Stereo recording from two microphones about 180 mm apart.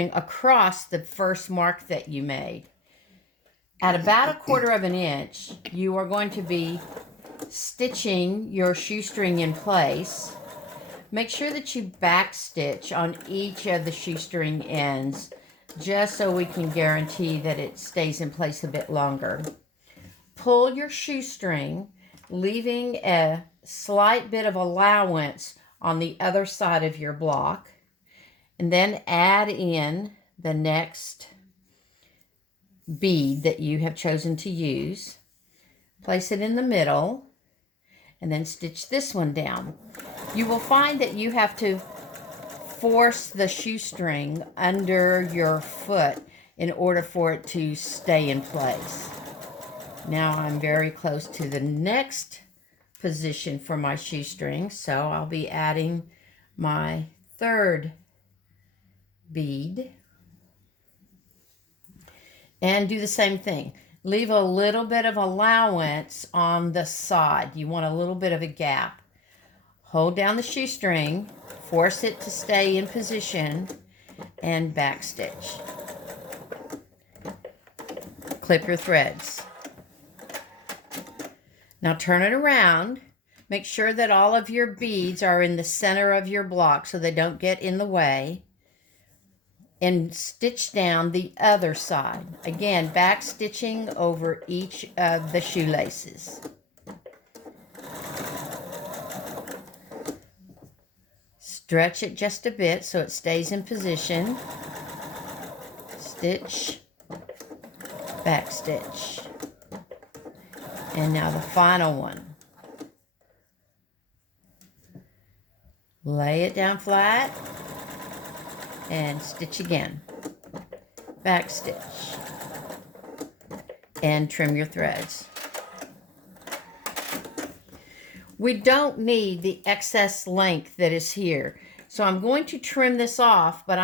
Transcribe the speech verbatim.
across the first mark that you made. At about a quarter of an inch, you are going to be stitching your shoestring in place. Make sure that you back stitch on each of the shoestring ends, just so we can guarantee that it stays in place a bit longer. Pull your shoestring, leaving a slight bit of allowance on the other side of your block, and then add in the next bead that you have chosen to use. Place it in the middle, and then stitch this one down. You will find that you have to force the shoestring under your foot in order for it to stay in place. Now I'm very close to the next position for my shoestring, so I'll be adding my third bead. And do the same thing. Leave a little bit of allowance on the side. You want a little bit of a gap. Hold down the shoestring, force it to stay in position, and backstitch. Clip your threads. Now turn it around. Make sure that all of your beads are in the center of your block so they don't get in the way. And stitch down the other side. Again, back stitching over each of the shoelaces. Stretch it just a bit so it stays in position. Stitch, back stitch. And now the final one. Lay it down flat. And stitch again, back stitch, and trim your threads. We don't need the excess length that is here, so I'm going to trim this off, but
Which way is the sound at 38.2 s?
35° left (ahead or behind).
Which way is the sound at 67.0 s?
40° left (ahead or behind).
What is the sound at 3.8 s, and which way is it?
A woman's voice, 25° left (ahead or behind).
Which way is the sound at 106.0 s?
40° left (ahead or behind).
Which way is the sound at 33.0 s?
30° left (ahead or behind).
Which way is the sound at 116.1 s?
45° left (ahead or behind).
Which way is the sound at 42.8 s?
40° left (ahead or behind).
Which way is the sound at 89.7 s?
45° left (ahead or behind).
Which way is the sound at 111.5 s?
40° left (ahead or behind).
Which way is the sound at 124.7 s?
90° left.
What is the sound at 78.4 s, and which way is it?
Speech, 50° left (ahead or behind).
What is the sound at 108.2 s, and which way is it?
Speech, 40° left (ahead or behind).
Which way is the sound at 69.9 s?
40° left (ahead or behind).